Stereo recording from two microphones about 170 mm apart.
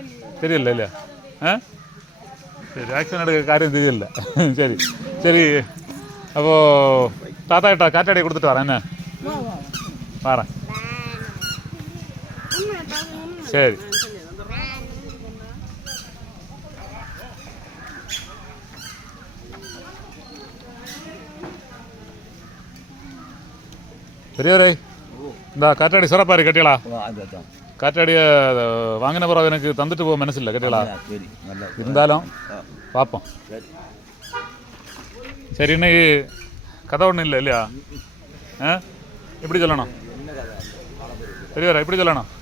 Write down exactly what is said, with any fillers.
ശരിയല്ല അല്ലേ? ഏ ശരി, ആക്ഷൻ എടുക്കുക, കാര്യം തിരിയില്ല. ശരി ശരി. അപ്പോൾ താത്തായിട്ടാ കാറ്റടി കൊടുത്തിട്ട് പറ എന്നാ പറ. ശരി பெரியவரே, இந்த காற்றாடி சிறப்பாக இருக்கு கட்டியலா? காற்றாடியை வாங்கின பிறகு எனக்கு தந்துட்டு போக மனசில்லை கட்டியலா, இருந்தாலும் பார்ப்போம். சரி, இன்னைக்கு கதை ஒன்றும் இல்லை இல்லையா? ஆ இப்படி சொல்லணும் பெரியவரா, இப்படி சொல்லணும்.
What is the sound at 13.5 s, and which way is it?
Speech, 25° left (ahead or behind).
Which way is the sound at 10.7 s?
10° right (ahead or behind).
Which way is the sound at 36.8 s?
15° left (ahead or behind).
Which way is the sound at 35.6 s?
40° left (ahead or behind).